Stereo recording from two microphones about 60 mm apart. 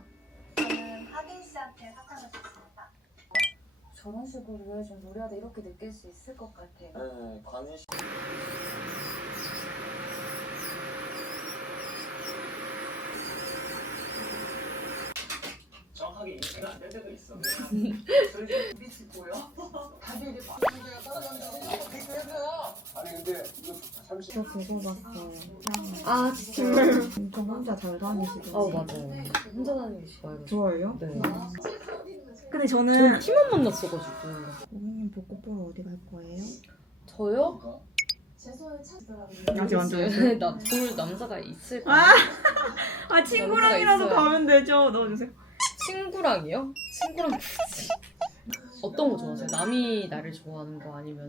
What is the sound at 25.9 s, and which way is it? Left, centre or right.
Speech, right.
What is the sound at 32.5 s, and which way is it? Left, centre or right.
Speech, right.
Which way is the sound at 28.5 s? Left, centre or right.
Right.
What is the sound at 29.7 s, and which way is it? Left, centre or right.
Speech, centre.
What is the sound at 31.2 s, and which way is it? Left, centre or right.
Speech, right.